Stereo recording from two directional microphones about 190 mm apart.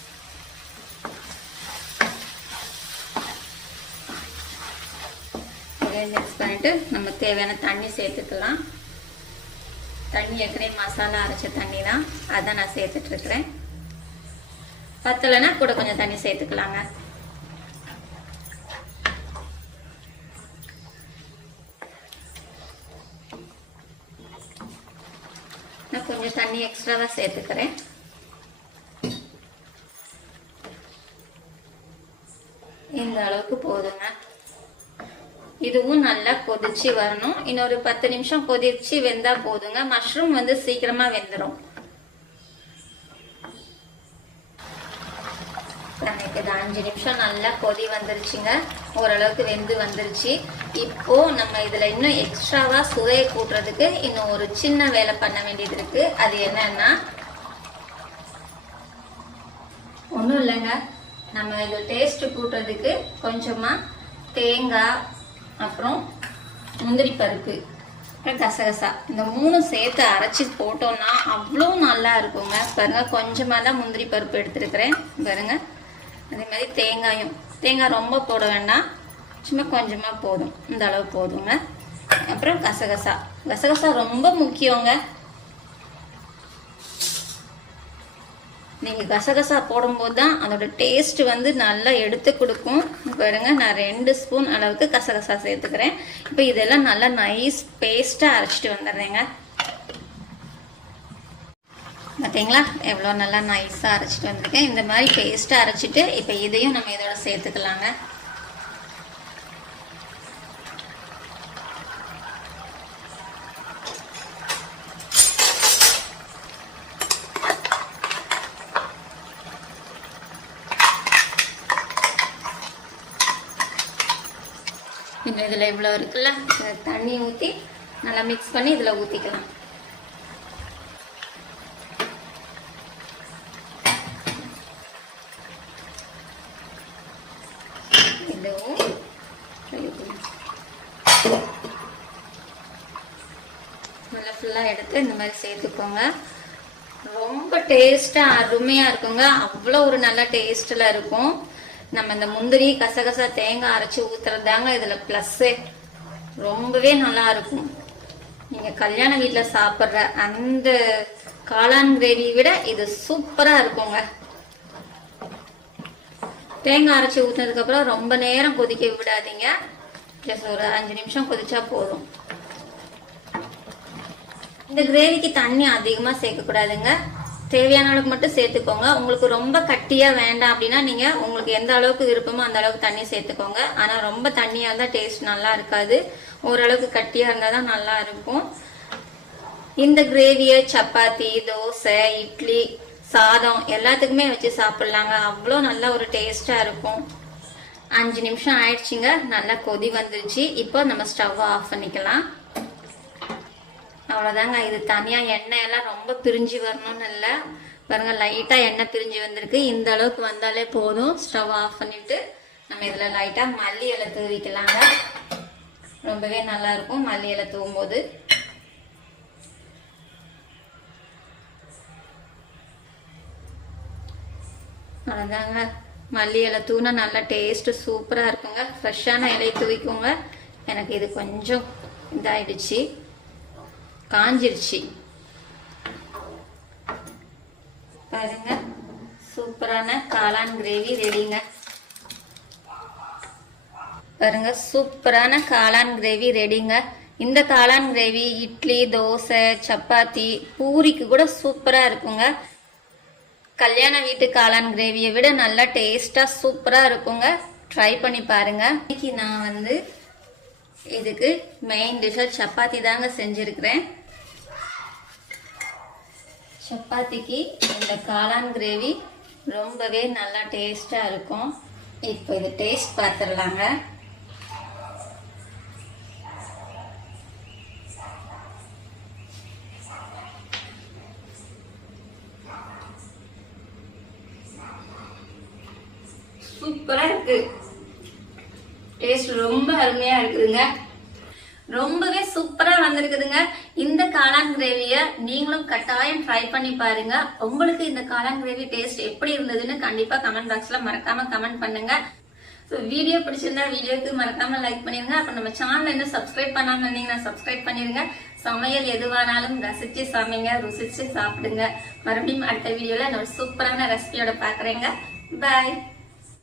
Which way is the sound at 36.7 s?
45° left (ahead or behind).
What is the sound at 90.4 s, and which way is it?
A woman's voice, 40° left (ahead or behind).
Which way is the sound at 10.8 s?
55° left (ahead or behind).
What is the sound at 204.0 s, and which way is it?
A woman's voice, 45° left (ahead or behind).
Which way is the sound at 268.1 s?
45° left (ahead or behind).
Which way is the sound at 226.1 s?
55° left (ahead or behind).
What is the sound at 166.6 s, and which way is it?
A woman's voice, 50° left (ahead or behind).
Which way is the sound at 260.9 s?
50° left (ahead or behind).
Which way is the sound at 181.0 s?
45° left (ahead or behind).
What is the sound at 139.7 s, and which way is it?
Toilet flush, 50° left (ahead or behind).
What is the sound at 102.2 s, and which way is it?
A woman's voice, 45° left (ahead or behind).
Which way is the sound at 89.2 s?
40° left (ahead or behind).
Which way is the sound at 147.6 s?
50° left (ahead or behind).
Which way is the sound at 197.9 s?
50° left (ahead or behind).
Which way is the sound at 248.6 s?
45° left (ahead or behind).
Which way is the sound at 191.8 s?
45° left (ahead or behind).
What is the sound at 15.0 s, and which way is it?
A woman's voice, 60° left (ahead or behind).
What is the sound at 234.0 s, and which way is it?
A woman's voice, 45° left (ahead or behind).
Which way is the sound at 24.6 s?
10° right (ahead or behind).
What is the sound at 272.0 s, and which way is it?
A woman's voice, 20° left (ahead or behind).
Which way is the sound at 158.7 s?
45° left (ahead or behind).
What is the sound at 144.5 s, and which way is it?
A woman's voice, 55° left (ahead or behind).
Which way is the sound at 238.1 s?
35° left (ahead or behind).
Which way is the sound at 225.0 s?
55° left (ahead or behind).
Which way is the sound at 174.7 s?
40° left (ahead or behind).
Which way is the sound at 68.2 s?
40° left (ahead or behind).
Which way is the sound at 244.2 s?
45° left (ahead or behind).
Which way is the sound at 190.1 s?
40° left (ahead or behind).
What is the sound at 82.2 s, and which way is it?
A woman's voice, 45° left (ahead or behind).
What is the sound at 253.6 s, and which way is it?
A woman's voice, 45° left (ahead or behind).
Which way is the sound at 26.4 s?
50° left (ahead or behind).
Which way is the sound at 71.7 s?
45° left (ahead or behind).